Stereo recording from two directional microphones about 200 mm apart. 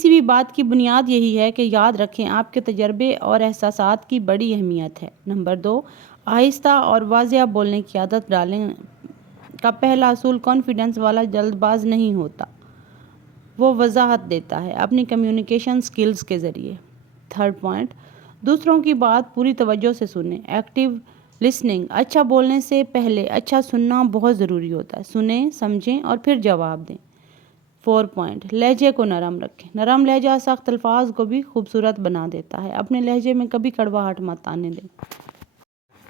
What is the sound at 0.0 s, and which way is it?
Speech, 40° right (ahead or behind).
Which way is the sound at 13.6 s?
40° right (ahead or behind).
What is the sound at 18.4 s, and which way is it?
A woman's voice, 45° right (ahead or behind).